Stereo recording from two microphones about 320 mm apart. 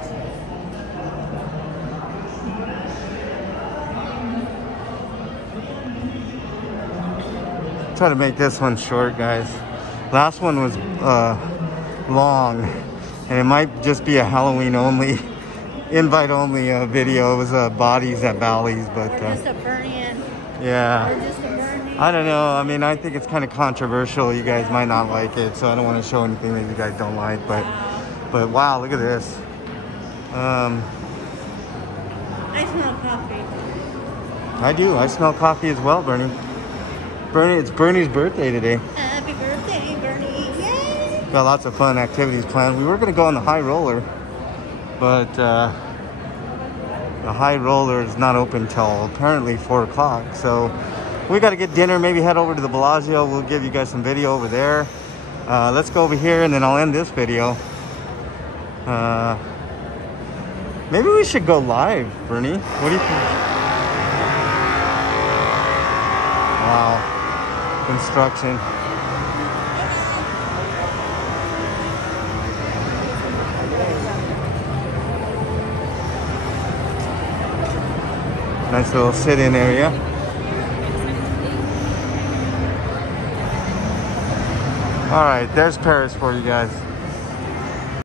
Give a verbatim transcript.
Try to make this one short, guys. Last one was uh, long, and it might just be a Halloween only, invite only uh, video. It was uh, bodies at Bally's, but uh, just a burn-in. Yeah. Or just a burn-in. I don't know. I mean, I think it's kind of controversial. You guys might not like it, so I don't want to show anything that you guys don't like. But, but wow, look at this. Um, I smell coffee. I do. I smell coffee as well, Bernie. Bernie, it's Bernie's birthday today. Happy birthday, Bernie. Yay! Got lots of fun activities planned. We were going to go on the high roller, but uh, the high roller is not open till apparently four o'clock. So we got to get dinner, maybe head over to the Bellagio. We'll give you guys some video over there. Uh, let's go over here, and then I'll end this video. Uh, maybe we should go live, Bernie. What do you think? Wow. Construction. Nice little sit-in area. All right, there's Paris for you guys.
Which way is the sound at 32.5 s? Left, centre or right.
Right.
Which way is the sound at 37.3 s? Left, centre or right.
Centre.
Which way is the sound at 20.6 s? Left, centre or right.
Centre.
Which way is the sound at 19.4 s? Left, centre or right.
Right.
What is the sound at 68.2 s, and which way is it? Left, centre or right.
Speech, centre.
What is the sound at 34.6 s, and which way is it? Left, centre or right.
A man's voice, centre.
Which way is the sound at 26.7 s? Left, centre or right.
Centre.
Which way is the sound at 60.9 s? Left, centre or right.
Centre.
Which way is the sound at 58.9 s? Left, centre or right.
Centre.